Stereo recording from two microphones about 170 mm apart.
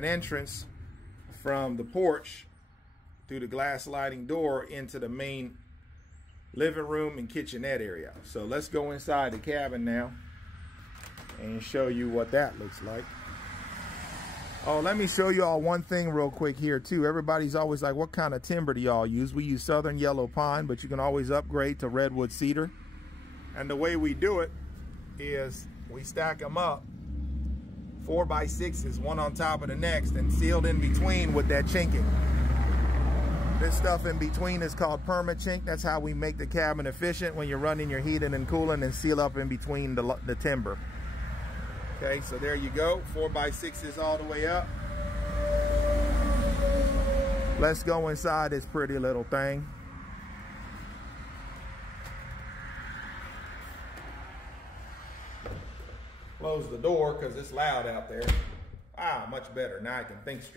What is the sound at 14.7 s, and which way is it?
Speech, 10° left (ahead or behind).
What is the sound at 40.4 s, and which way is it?
Speech, 15° left (ahead or behind).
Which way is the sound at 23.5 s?
10° left (ahead or behind).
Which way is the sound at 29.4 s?
5° left (ahead or behind).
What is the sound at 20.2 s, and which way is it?
Speech, 25° left (ahead or behind).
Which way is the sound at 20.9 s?
15° left (ahead or behind).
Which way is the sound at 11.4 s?
5° left (ahead or behind).